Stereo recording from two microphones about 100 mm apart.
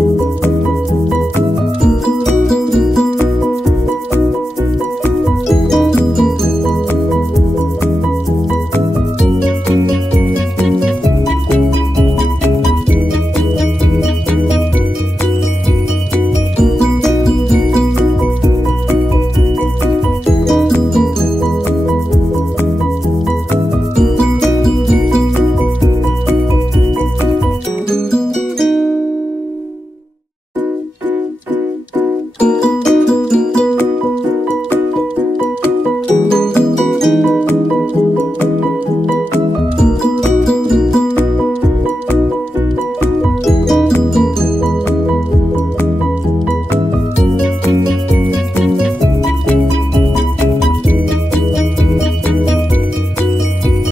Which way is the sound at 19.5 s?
Centre (ahead or behind).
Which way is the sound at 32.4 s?
10° left (ahead or behind).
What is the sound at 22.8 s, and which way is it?
Music, centre (ahead or behind).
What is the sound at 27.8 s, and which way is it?
Music, 5° left (ahead or behind).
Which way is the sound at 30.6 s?
20° right (ahead or behind).